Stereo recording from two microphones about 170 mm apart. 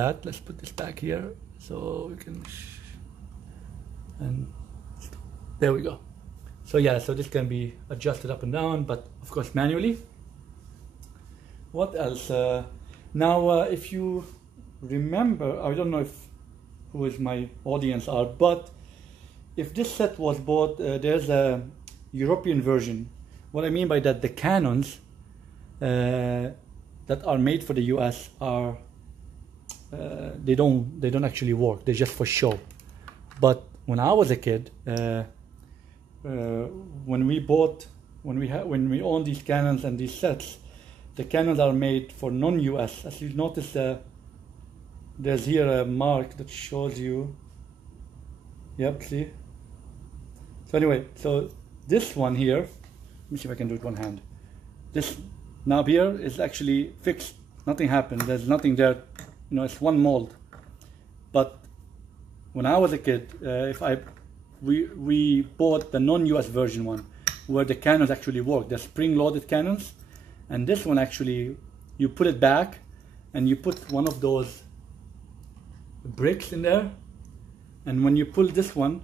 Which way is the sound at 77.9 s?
15° left (ahead or behind).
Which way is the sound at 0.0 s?
15° right (ahead or behind).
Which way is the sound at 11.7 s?
Centre (ahead or behind).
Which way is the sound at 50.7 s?
10° left (ahead or behind).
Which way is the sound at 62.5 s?
10° left (ahead or behind).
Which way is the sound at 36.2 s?
5° left (ahead or behind).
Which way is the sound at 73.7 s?
25° left (ahead or behind).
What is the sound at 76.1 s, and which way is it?
Speech, 20° left (ahead or behind).